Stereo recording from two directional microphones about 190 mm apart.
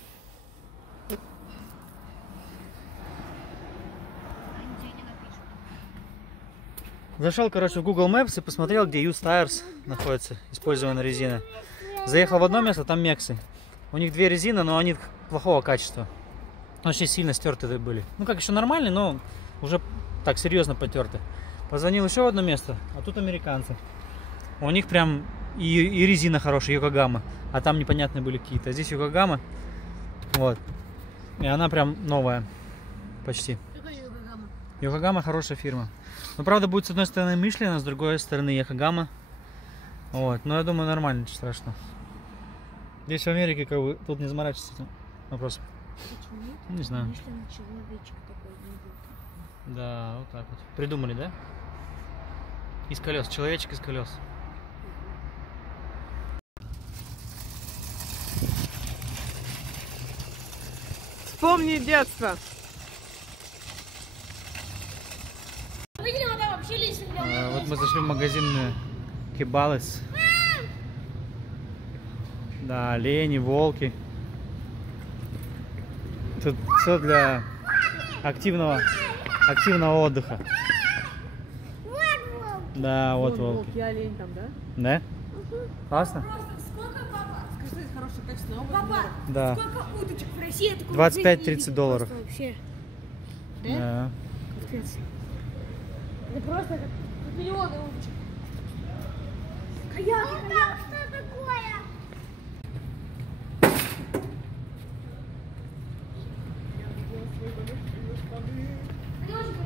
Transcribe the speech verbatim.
Зашел, короче, в Google Maps и посмотрел, где Used Tires находится, использованная резина. Заехал в одно место, там Мексы. У них две резины, но они плохого качества. Очень сильно стертые были. Ну, как еще нормальные, но уже так серьезно потерты. Позвонил еще в одно место, а тут американцы. У них прям и, и резина хорошая, Йокогама. А там непонятные были какие-то. Здесь Йокогама. Вот. И она прям новая. Почти. Йокогама хорошая фирма. Ну, правда, будет с одной стороны Мишлен, а с другой стороны Йокогама. Вот. Но я думаю, нормально, ничего страшного. Здесь в Америке, как бы, тут не заморачиваться с этим вопросом. Почему? Не знаю. Мишлен человечек такой не будет. Да, вот так вот. Придумали, да? Из колес. Человечек из колес. Вспомни детство. А, вот мы зашли в магазин Кибалес. Да, олени, волки. Тут все для активного, активного отдыха. Да, вот волки. И олень там, да? Да? Угу. Классно? Сколько, папа? Скажи, хорошее качество. Папа, да. Сколько уточек в России? двадцать пять-тридцать долларов. Вообще. Да? Да. Это просто как миллионы уточек. Каяк, каяк. Что такое?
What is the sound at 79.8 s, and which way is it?
Speech, 20° left (ahead or behind).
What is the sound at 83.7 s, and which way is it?
Speech, 35° right (ahead or behind).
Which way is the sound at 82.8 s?
25° left (ahead or behind).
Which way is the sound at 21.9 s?
20° left (ahead or behind).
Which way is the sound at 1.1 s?
45° right (ahead or behind).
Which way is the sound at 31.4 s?
30° left (ahead or behind).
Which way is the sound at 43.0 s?
25° left (ahead or behind).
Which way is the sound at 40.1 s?
10° left (ahead or behind).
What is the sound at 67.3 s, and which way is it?
A child's voice, 5° right (ahead or behind).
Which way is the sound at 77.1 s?
5° left (ahead or behind).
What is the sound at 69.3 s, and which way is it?
Speech, 10° left (ahead or behind).